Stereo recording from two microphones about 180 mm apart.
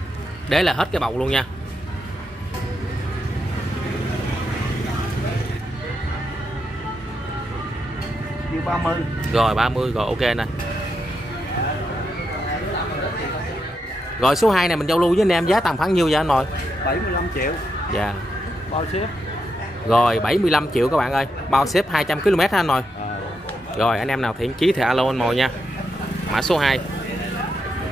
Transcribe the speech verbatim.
Để là hết cái bầu luôn nha. ba mươi. Rồi ba mươi rồi, ok nè. Rồi số hai này mình giao lưu với anh em giá tầm khoảng nhiêu vậy anh nội? bảy mươi lăm triệu. Dạ. Bao ship. Rồi bảy mươi lăm triệu các bạn ơi, bao ship hai trăm ki lô mét ha anh nội. À. Rồi anh em nào thiện chí thì alo anh Mồi nha. Mã số hai.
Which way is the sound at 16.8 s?
55° left (ahead or behind).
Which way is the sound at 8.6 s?
Centre (ahead or behind).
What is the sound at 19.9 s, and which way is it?
Speech, centre (ahead or behind).